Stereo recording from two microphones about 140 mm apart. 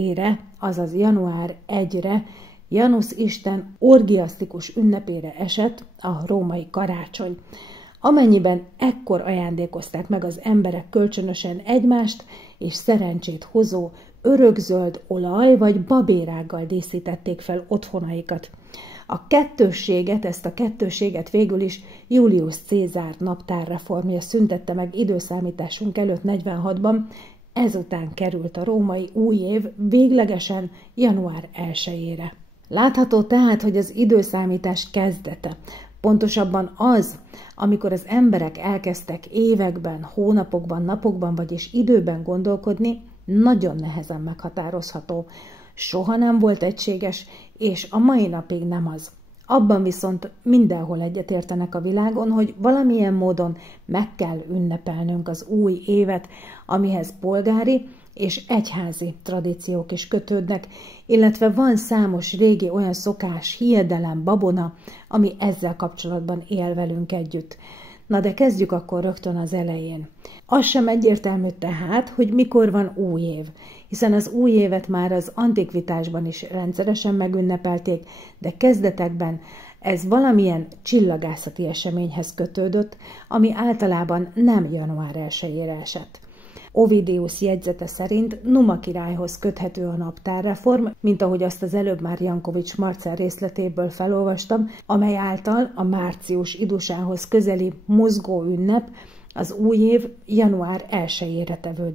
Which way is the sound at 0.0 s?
40° right (ahead or behind).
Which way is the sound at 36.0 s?
20° right (ahead or behind).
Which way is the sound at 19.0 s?
25° right (ahead or behind).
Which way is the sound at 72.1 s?
20° right (ahead or behind).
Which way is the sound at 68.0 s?
20° right (ahead or behind).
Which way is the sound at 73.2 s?
35° right (ahead or behind).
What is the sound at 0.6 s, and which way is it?
A woman's voice, 20° right (ahead or behind).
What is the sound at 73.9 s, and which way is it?
Speech, 20° right (ahead or behind).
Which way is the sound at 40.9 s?
25° right (ahead or behind).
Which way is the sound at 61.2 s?
20° right (ahead or behind).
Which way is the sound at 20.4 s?
20° right (ahead or behind).